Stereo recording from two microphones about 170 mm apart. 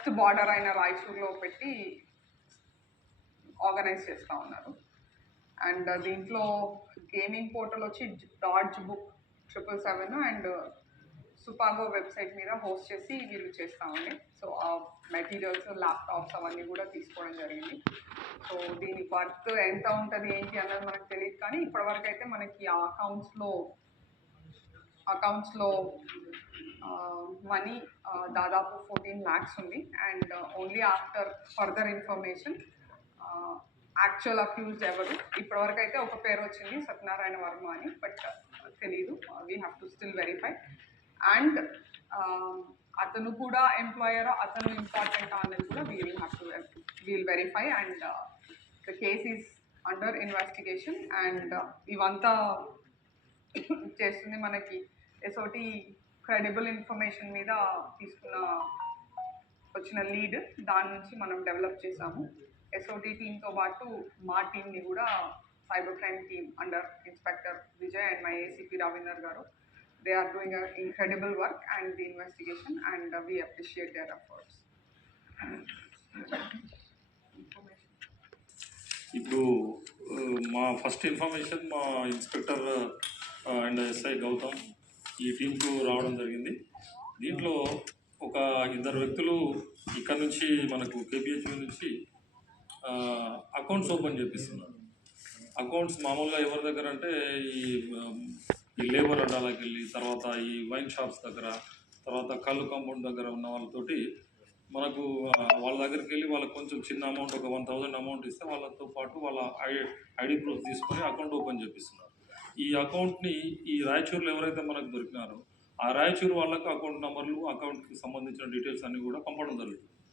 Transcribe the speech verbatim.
Border అయిన రాయచూర్లో పెట్టి organise చేస్తూ ఉన్నారు. అండ్ దీంట్లో గేమింగ్ పోర్టల్ వచ్చి dodge book triple seven and సుపాగో website మీద హోస్ట్ చేసి వీళ్ళు చేస్తామండి. సో ఆ మెటీరియల్స్ ల్యాప్టాప్స్ అవన్నీ కూడా తీసుకోవడం జరిగింది. సో దీని వర్త్ ఎంత ఉంటుంది ఏంటి అన్నది మనకు తెలియదు, కానీ ఇప్పటివరకు అయితే మనకి ఆ అకౌంట్స్లో అకౌంట్స్లో మనీ దాదాపు ఫోర్టీన్ ల్యాక్స్ ఉంది. And only after further information actual accused ఎవరు, ఇప్పటివరకు అయితే ఒక పేరు వచ్చింది సత్యనారాయణ వర్మ అని, బట్ తెలీదు, we have to still verify. And అతను కూడా ఎంప్లాయరా అతను ఇంపార్టెంటా అనేది కూడా we will have to wheel verify. And the case is under investigation. And ఇవంతా చేస్తుంది మనకి ఎసోటి క్రెడిబుల్ ఇన్ఫర్మేషన్ మీద తీసుకున్న వచ్చిన లీడ్, దాని నుంచి మనం డెవలప్ చేసాము. ఎస్ఓటి టీంతో పాటు మా టీంని కూడా cyber crime team under inspector Vijay and my ACP Ravinder గారు, they are doing an incredible work and the investigation, and uh, we appreciate their efforts. ఇప్పుడు మా ఫస్ట్ ఇన్ఫర్మేషన్ మా ఇన్స్పెక్టర్ అండ్ ఎస్ఐ గౌతమ్ ఈ టీంకు రావడం జరిగింది. దీంట్లో ఒక ఇద్దరు వ్యక్తులు ఇక్కడ నుంచి మనకు కేపీహెచ్యూ నుంచి అకౌంట్స్ ఓపెన్ చేపిస్తున్నారు. అకౌంట్స్ మామూలుగా ఎవరి దగ్గర అంటే ఈ ఈ లేబర్ అడ్డాలకు వెళ్ళి, తర్వాత ఈ వైన్ షాప్స్ దగ్గర, తర్వాత కళ్ళు కాంపౌండ్ దగ్గర ఉన్న వాళ్ళతోటి మనకు వాళ్ళ దగ్గరికి వెళ్ళి వాళ్ళకి కొంచెం చిన్న అమౌంట్ ఒక వన్ థౌజండ్ అమౌంట్ ఇస్తే వాళ్ళతో పాటు వాళ్ళ ఐ ఐడి ప్రూఫ్ తీసుకొని అకౌంట్ ఓపెన్ చేపిస్తున్నారు. ఈ అకౌంట్ని ఈ రాయచూరులో ఎవరైతే మనకు దొరికినారో ఆ రాయచూరు వాళ్ళకు అకౌంట్ నెంబర్లు, అకౌంట్కి సంబంధించిన డీటెయిల్స్ అన్నీ కూడా పంపడం జరుగుతుంది.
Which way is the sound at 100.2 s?
50° right (ahead or behind).